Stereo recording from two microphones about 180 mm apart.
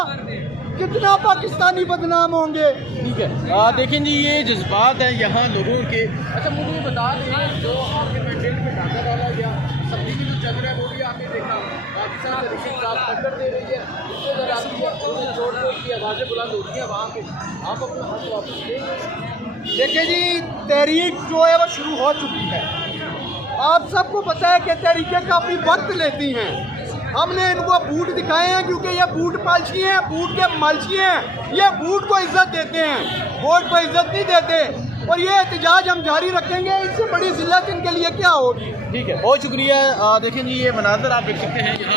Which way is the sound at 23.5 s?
5° left (ahead or behind).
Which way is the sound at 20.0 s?
5° left (ahead or behind).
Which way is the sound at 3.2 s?
25° left (ahead or behind).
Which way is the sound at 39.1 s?
20° left (ahead or behind).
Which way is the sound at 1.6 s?
5° left (ahead or behind).